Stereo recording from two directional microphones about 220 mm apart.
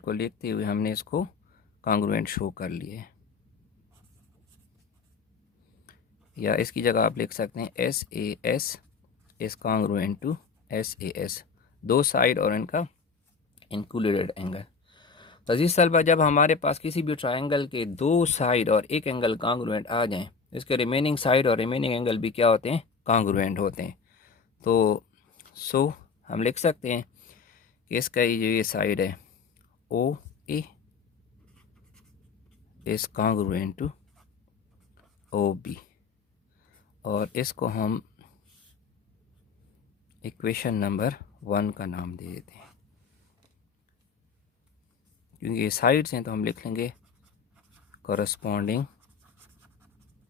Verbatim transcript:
को लिखते हुए हमने इसको कॉन्ग्रुएंट शो कर लिए, या इसकी जगह आप लिख सकते हैं S A S is congruent to S A S, दो साइड और इनका इंक्लूडेड एंगल। तो अजीज़ तलबा, जब हमारे पास किसी भी ट्रायंगल के दो साइड और एक एंगल कॉन्ग्रुएंट आ जाएं, इसके रिमेनिंग साइड और रिमेनिंग एंगल भी क्या होते हैं, कॉन्ग्रुएंट होते हैं। तो सो so, हम लिख सकते हैं कि इसका ये ये साइड है ओ ए is congruent two O B, और इसको हम इक्वेशन नंबर वन का नाम दे देते हैं। क्योंकि ये साइड्स हैं तो हम लिख लेंगे कॉरस्पॉन्डिंग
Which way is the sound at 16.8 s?
25° left (ahead or behind).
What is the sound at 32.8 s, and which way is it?
Speech, 40° left (ahead or behind).